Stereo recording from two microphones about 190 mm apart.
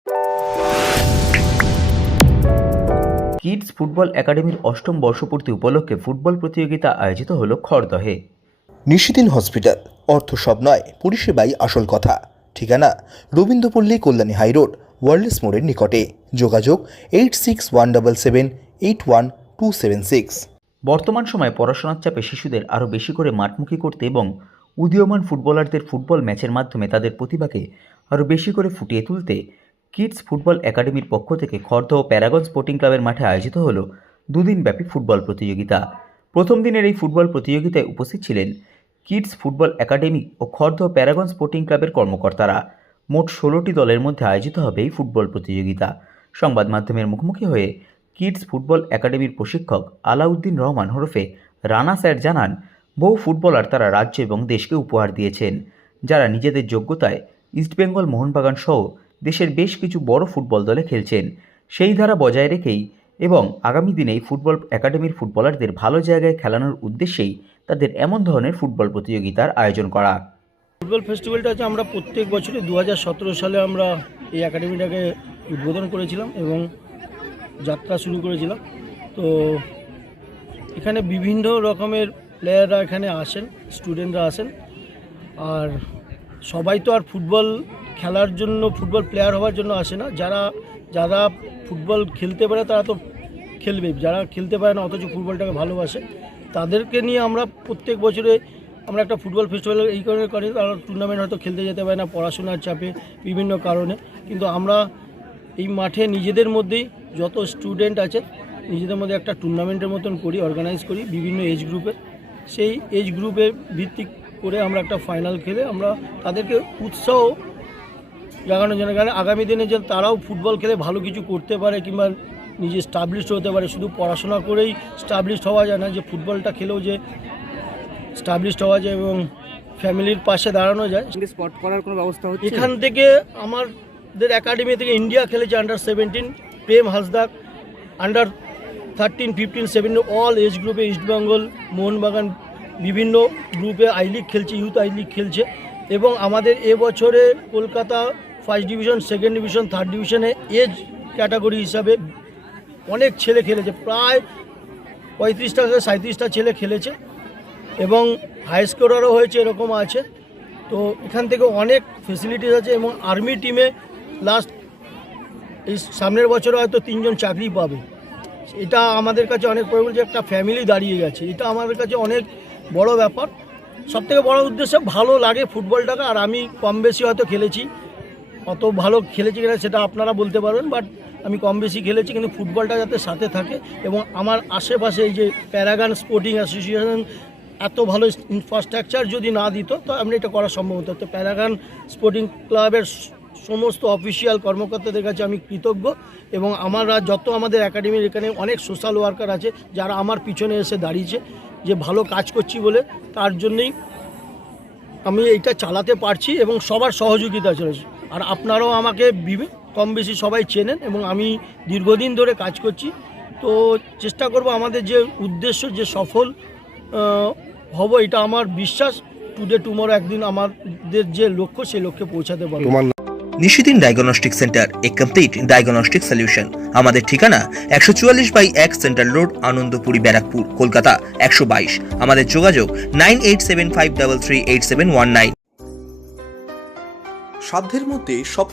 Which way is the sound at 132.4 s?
10° left (ahead or behind).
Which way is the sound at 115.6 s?
10° right (ahead or behind).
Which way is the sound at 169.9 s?
15° left (ahead or behind).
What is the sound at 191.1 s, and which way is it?
Speech, 10° left (ahead or behind).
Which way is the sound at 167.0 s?
15° left (ahead or behind).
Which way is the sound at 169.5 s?
Centre (ahead or behind).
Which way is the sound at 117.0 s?
10° left (ahead or behind).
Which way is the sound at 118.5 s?
5° left (ahead or behind).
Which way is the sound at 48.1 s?
10° right (ahead or behind).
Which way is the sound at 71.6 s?
10° left (ahead or behind).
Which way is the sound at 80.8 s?
5° left (ahead or behind).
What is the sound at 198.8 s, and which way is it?
Speech, 15° left (ahead or behind).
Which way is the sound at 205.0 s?
15° left (ahead or behind).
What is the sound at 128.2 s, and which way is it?
Speech, 10° left (ahead or behind).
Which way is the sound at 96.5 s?
10° left (ahead or behind).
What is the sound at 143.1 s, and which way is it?
A man's voice, 10° left (ahead or behind).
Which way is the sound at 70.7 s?
5° left (ahead or behind).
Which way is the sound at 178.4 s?
10° left (ahead or behind).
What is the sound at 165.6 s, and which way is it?
A man's voice, 15° left (ahead or behind).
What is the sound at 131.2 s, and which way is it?
Speech, 45° right (ahead or behind).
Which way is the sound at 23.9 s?
5° right (ahead or behind).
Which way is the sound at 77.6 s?
10° left (ahead or behind).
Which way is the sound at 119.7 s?
5° left (ahead or behind).